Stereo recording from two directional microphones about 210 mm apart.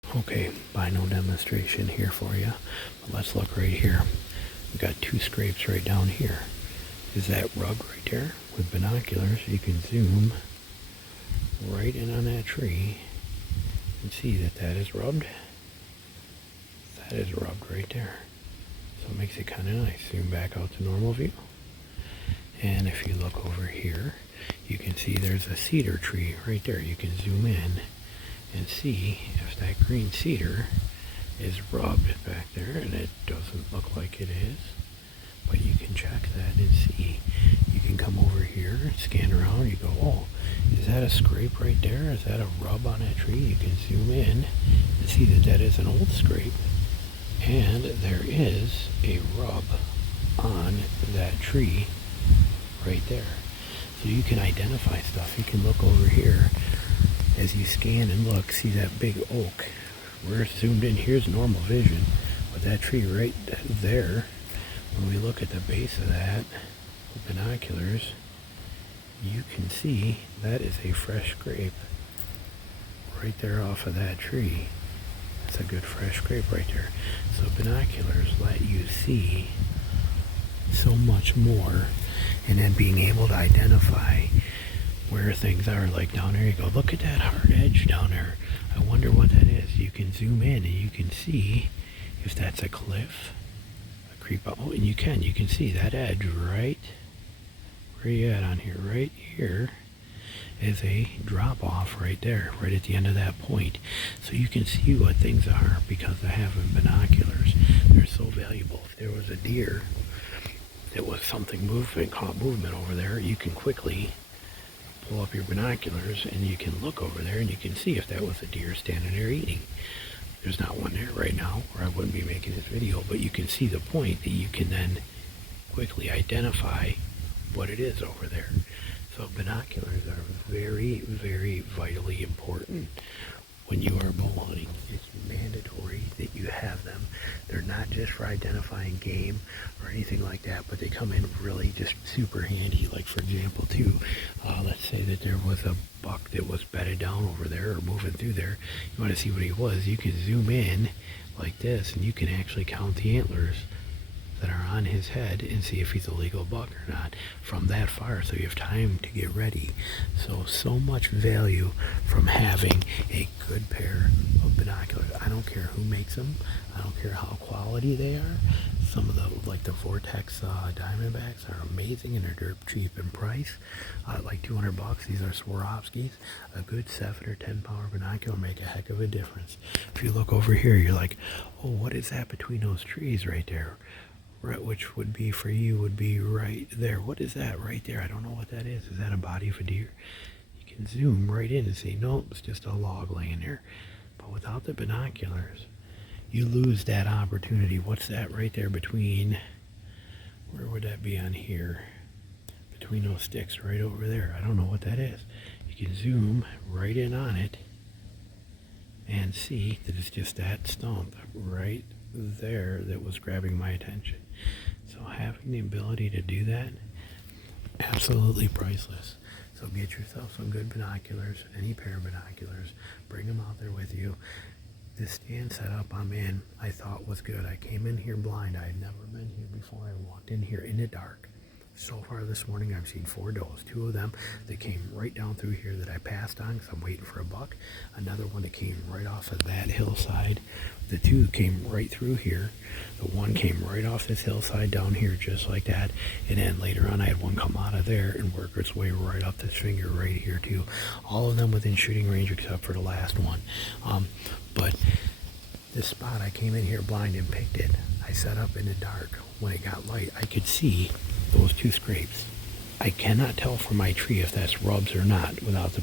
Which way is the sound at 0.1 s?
5° left (ahead or behind).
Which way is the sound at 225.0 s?
10° left (ahead or behind).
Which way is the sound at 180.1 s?
50° left (ahead or behind).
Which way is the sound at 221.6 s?
10° left (ahead or behind).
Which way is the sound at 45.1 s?
Centre (ahead or behind).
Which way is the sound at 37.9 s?
15° left (ahead or behind).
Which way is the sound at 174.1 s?
5° left (ahead or behind).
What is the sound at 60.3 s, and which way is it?
Speech, centre (ahead or behind).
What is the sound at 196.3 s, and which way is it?
Speech, centre (ahead or behind).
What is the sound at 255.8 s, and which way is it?
Speech, 20° left (ahead or behind).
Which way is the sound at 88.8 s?
5° left (ahead or behind).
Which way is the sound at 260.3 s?
35° left (ahead or behind).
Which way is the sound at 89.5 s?
5° right (ahead or behind).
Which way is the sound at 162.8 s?
45° left (ahead or behind).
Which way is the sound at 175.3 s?
20° left (ahead or behind).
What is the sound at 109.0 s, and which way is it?
Speech, 10° left (ahead or behind).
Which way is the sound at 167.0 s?
25° left (ahead or behind).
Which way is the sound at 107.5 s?
Centre (ahead or behind).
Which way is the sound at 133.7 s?
35° left (ahead or behind).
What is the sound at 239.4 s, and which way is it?
Speech, 40° left (ahead or behind).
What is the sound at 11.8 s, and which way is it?
Speech, 5° right (ahead or behind).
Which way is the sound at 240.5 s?
10° left (ahead or behind).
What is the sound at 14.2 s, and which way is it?
Speech, 5° right (ahead or behind).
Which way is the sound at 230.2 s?
15° left (ahead or behind).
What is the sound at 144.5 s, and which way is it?
Speech, 35° left (ahead or behind).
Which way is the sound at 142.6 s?
25° left (ahead or behind).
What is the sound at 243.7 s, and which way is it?
Speech, 5° left (ahead or behind).